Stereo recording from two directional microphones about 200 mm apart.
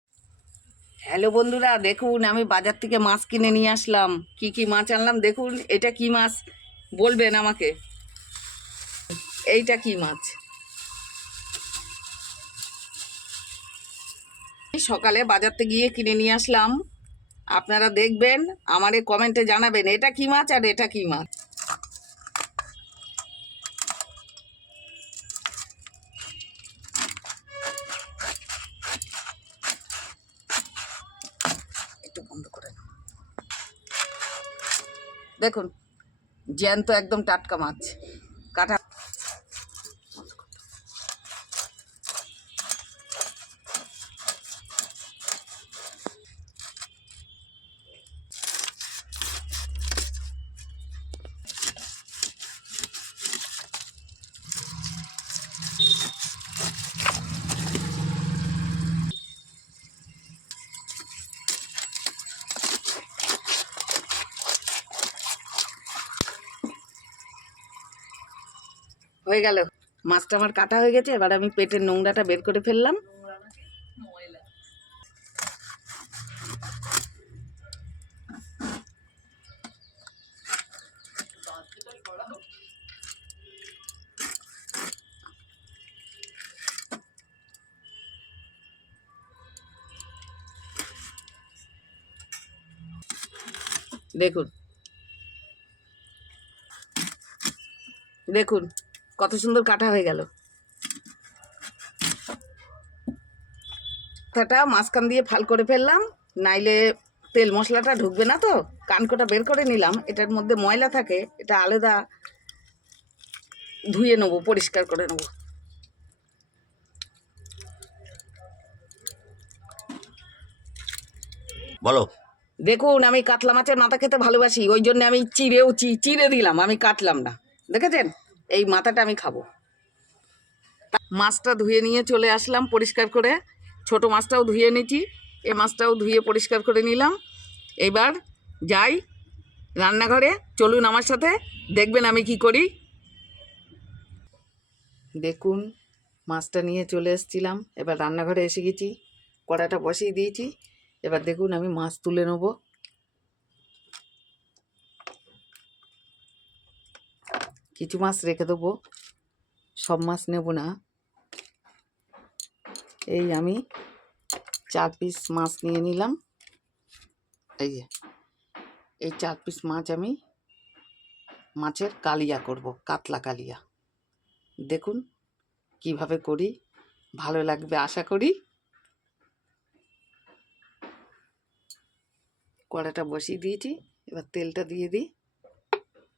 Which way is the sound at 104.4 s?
30° left (ahead or behind).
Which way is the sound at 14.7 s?
35° left (ahead or behind).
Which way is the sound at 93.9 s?
35° left (ahead or behind).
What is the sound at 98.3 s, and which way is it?
Speech, 30° left (ahead or behind).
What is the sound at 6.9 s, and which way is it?
Speech, 50° left (ahead or behind).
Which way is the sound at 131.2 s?
15° left (ahead or behind).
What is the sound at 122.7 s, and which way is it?
Speech, 30° left (ahead or behind).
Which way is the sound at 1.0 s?
35° left (ahead or behind).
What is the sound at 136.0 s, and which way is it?
Speech, centre (ahead or behind).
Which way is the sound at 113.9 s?
40° left (ahead or behind).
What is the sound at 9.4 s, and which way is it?
A man's voice, 35° left (ahead or behind).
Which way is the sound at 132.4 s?
10° right (ahead or behind).